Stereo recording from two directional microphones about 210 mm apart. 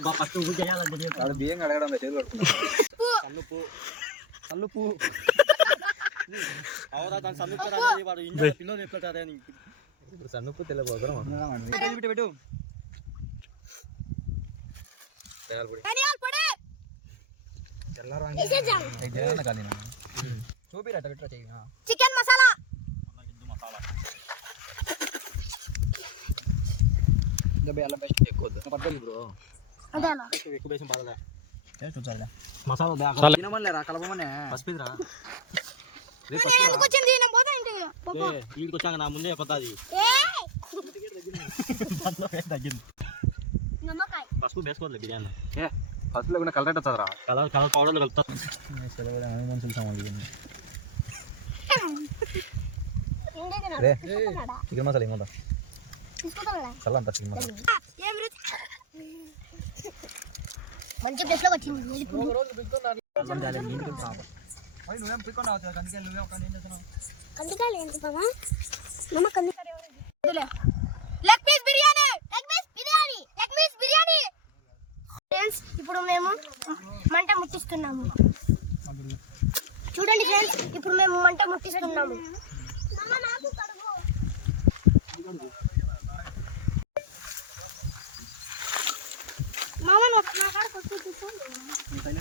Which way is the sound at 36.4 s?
40° right (ahead or behind).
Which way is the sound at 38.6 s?
30° left (ahead or behind).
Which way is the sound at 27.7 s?
40° right (ahead or behind).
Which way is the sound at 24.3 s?
15° left (ahead or behind).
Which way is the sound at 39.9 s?
5° left (ahead or behind).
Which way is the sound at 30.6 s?
55° left (ahead or behind).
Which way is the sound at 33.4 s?
10° left (ahead or behind).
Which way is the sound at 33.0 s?
35° left (ahead or behind).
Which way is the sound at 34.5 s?
25° left (ahead or behind).